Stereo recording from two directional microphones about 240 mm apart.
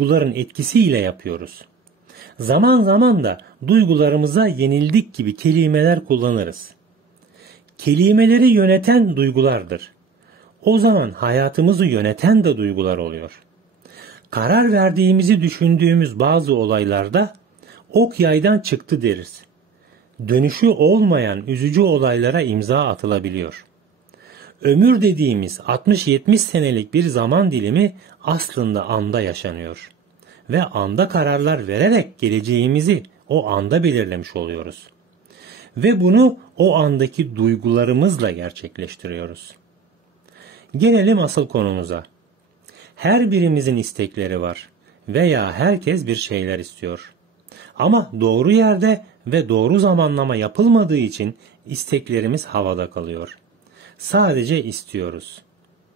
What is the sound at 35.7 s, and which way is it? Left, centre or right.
Speech, right.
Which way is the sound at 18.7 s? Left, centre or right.
Right.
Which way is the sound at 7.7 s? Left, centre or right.
Right.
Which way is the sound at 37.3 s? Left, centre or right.
Right.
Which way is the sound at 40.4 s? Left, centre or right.
Right.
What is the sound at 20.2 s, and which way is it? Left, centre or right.
Speech, right.